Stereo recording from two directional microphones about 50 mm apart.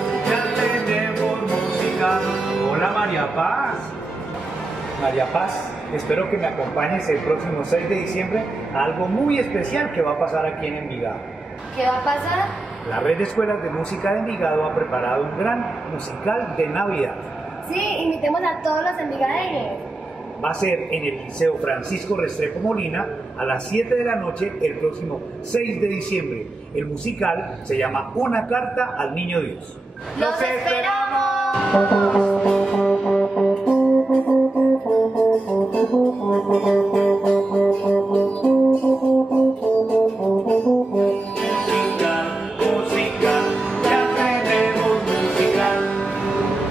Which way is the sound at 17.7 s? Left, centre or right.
Centre.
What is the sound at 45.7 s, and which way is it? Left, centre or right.
Music, left.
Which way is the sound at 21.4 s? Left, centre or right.
Centre.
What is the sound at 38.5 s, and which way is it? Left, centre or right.
Music, left.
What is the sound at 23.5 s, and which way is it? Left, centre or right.
A man's voice, centre.